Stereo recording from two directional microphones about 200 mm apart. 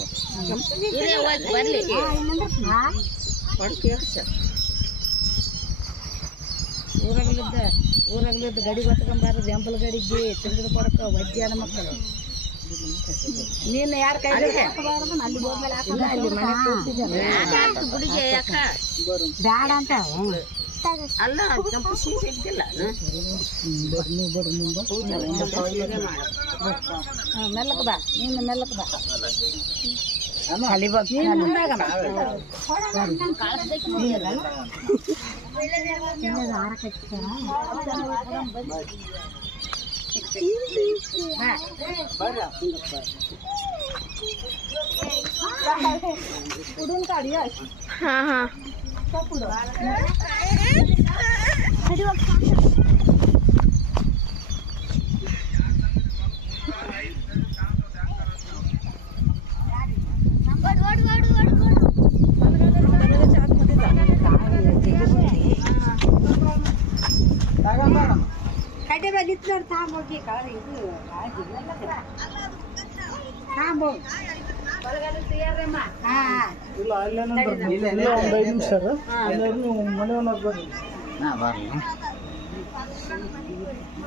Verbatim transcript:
ಊರಾಗ್ಲಿದ್ದ ಊರಾಗ್ಲಿದ್ದ ಗಡಿ ಗೊತ್ತಕೊಂಬಾರದು ಎಂಬಲ್ ಗಡಿಗೆ ತಿಂದು ಕೊಡಕ ವಜ್ಜಾನ ಮಕ್ಕಳು ನೀನು ಯಾರ ಕೈ ಅಲ್ಲಿ ಗುಡಿಗೆ ಯಾಕ ಬ್ಯಾಡ ಅಂತ ಅಲ್ಲ ಕೆಂಪು ಸೀಟ್ ಇದ್ದಿಲ್ಲ ಮೆಲ್ಲಕ್ ಬಾ ನೀನು ಮೆಲ್ಲಕ್ ಬಾ ಖಾಲಿ ಬಾ उडून काढूया हा हा काय बघितलं थांब की काय थांब ಇಲ್ಲ ಅಲ್ಲೇ ಒಂದು ಐದು ನಿಮಿಷ ಎಲ್ಲರೂ ಮನೆ ಬರ್ರಿ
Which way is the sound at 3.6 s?
50° left (ahead or behind).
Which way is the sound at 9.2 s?
50° left (ahead or behind).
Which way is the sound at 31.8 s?
40° right (ahead or behind).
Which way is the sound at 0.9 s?
55° left (ahead or behind).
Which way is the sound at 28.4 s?
5° right (ahead or behind).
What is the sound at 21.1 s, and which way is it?
Speech, 60° left (ahead or behind).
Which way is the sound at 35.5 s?
35° right (ahead or behind).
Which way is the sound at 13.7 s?
55° left (ahead or behind).